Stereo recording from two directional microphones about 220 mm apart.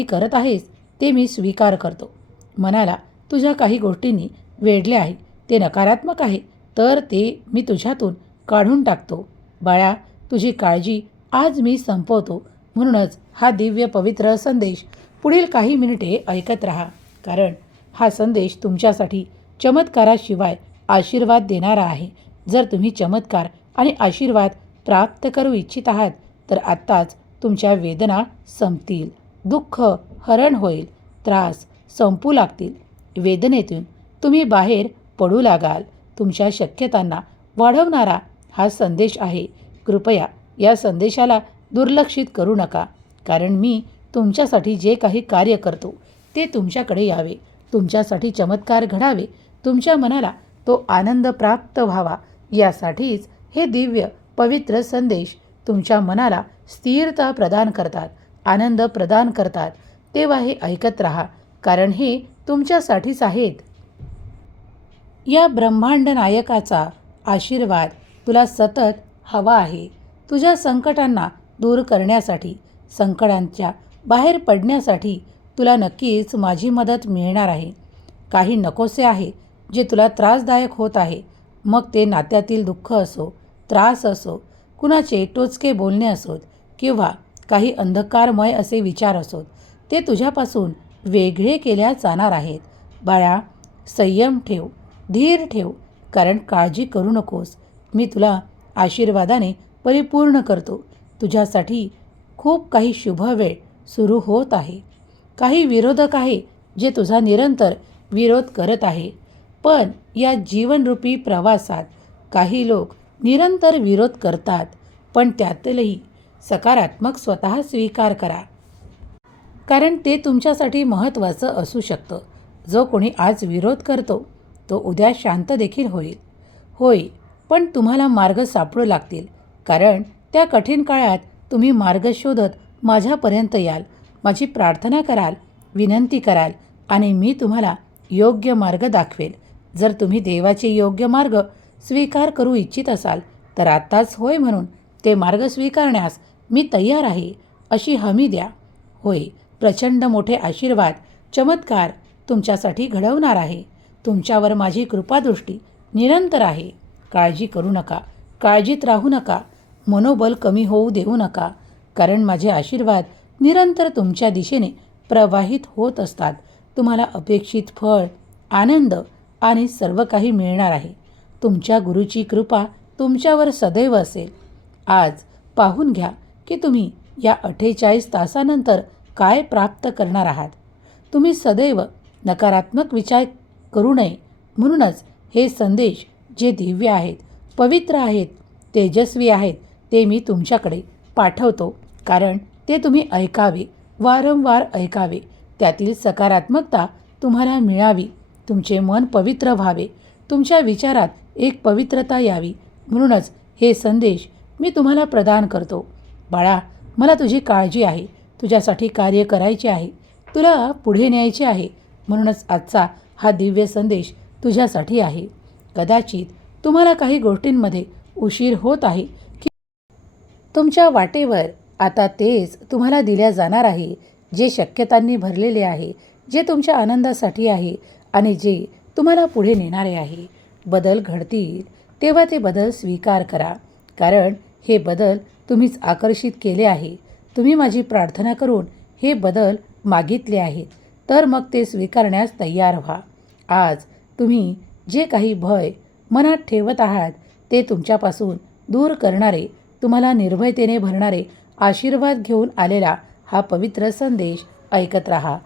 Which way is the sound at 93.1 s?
25° left (ahead or behind).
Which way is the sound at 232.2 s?
20° left (ahead or behind).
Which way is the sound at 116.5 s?
30° left (ahead or behind).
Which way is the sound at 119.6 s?
25° left (ahead or behind).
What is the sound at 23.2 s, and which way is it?
A woman's voice, 20° left (ahead or behind).